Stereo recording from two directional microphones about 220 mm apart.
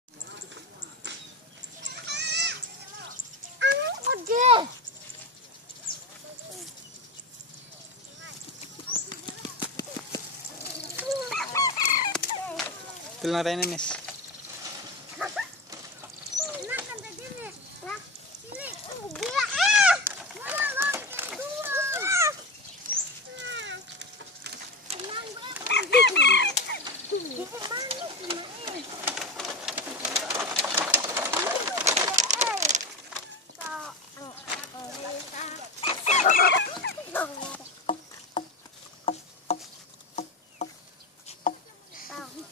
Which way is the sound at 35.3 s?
30° left (ahead or behind).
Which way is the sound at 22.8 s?
40° right (ahead or behind).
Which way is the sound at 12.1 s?
5° left (ahead or behind).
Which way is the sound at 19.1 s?
Centre (ahead or behind).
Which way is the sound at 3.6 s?
55° right (ahead or behind).